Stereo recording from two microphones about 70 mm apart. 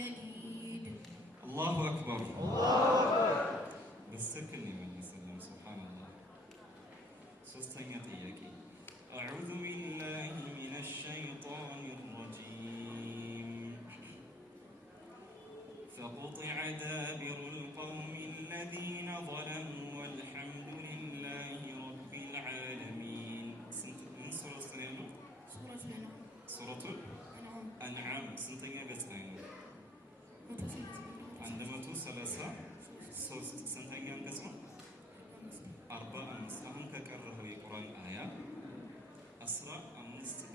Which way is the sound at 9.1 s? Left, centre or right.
Right.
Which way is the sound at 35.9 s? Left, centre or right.
Right.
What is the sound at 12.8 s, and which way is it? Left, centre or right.
Music, right.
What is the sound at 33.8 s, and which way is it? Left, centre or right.
Music, right.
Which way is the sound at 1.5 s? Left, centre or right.
Right.